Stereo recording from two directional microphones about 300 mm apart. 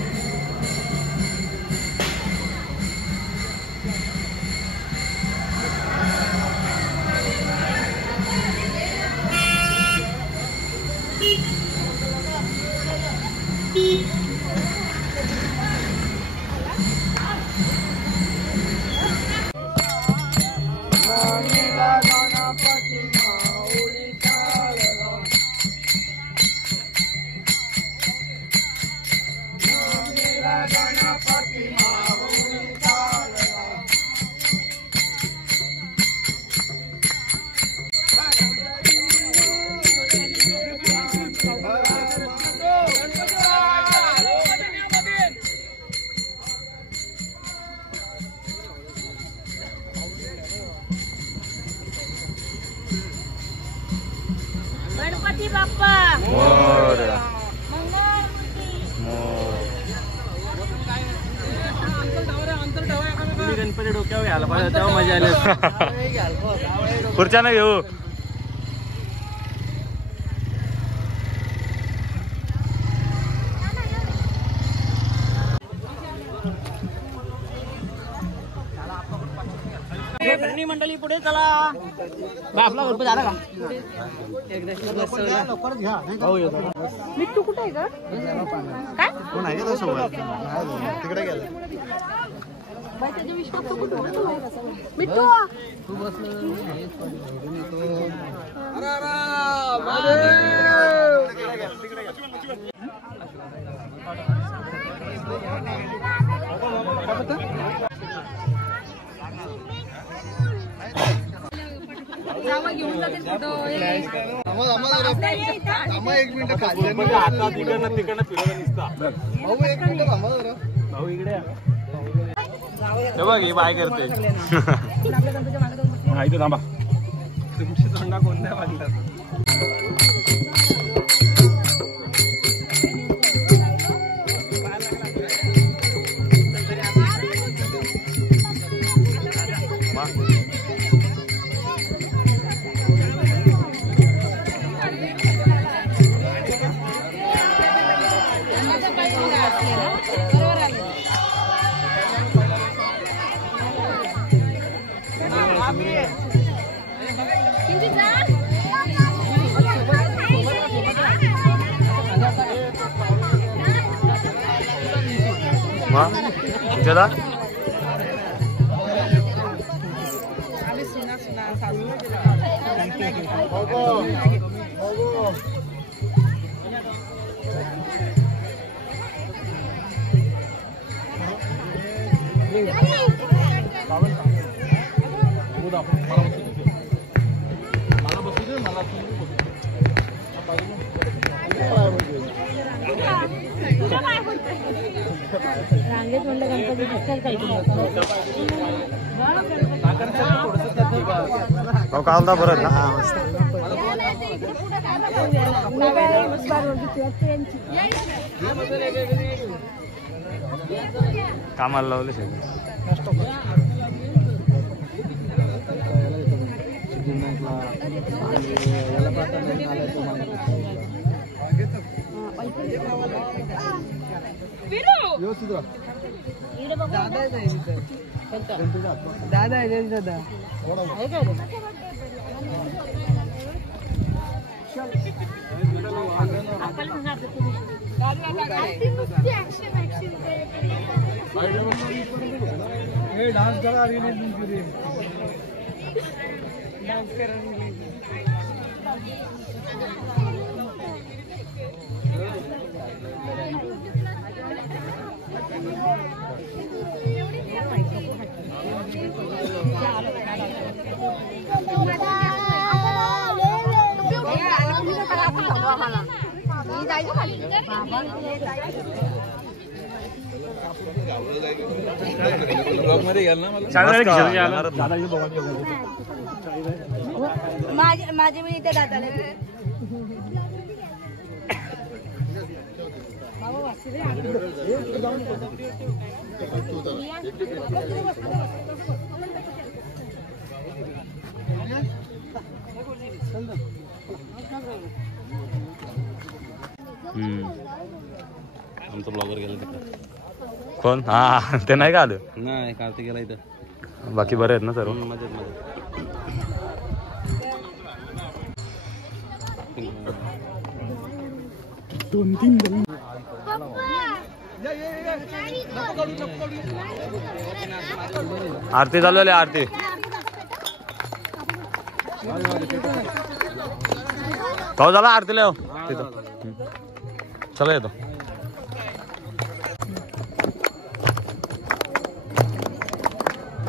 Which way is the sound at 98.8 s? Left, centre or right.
Centre.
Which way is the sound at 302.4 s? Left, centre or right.
Right.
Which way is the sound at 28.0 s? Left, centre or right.
Right.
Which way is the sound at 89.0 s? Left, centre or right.
Centre.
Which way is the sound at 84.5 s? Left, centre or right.
Right.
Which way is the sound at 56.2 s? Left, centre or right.
Right.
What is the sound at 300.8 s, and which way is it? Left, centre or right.
A man's voice, centre.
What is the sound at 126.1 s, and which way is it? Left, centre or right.
Speech, centre.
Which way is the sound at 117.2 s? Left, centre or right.
Centre.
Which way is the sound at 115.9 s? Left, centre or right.
Right.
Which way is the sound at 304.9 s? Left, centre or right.
Right.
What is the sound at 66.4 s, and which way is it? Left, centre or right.
Vehicle, right.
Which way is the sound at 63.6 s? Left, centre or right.
Centre.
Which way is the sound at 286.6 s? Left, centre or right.
Right.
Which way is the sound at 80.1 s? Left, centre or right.
Right.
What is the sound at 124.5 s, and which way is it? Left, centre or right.
Speech, centre.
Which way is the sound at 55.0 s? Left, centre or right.
Centre.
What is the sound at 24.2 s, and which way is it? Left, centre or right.
Jingle bell, right.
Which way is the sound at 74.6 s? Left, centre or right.
Right.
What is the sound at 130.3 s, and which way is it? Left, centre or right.
Speech, centre.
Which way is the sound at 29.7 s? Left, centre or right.
Right.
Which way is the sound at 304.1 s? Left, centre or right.
Centre.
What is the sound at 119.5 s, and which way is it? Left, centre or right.
Speech, right.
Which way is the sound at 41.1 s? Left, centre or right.
Right.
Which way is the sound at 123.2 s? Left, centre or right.
Centre.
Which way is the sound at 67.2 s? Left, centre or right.
Centre.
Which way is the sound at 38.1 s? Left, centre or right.
Centre.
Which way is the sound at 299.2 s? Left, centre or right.
Right.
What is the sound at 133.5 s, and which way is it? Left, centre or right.
Music, left.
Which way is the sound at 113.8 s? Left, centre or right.
Right.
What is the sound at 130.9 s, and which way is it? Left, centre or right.
Music, right.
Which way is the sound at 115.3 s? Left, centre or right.
Centre.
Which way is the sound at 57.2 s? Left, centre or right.
Right.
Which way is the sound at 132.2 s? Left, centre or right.
Centre.